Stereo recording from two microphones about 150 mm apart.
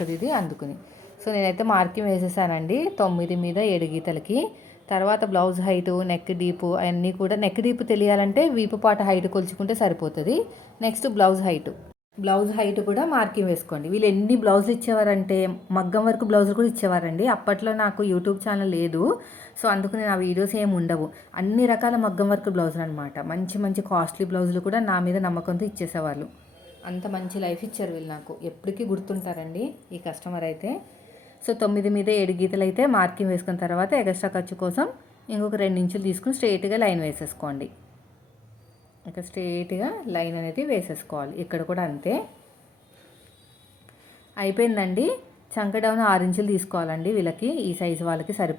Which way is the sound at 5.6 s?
25° left (ahead or behind).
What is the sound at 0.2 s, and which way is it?
A woman's voice, 20° left (ahead or behind).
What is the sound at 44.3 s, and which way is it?
A woman's voice, 15° left (ahead or behind).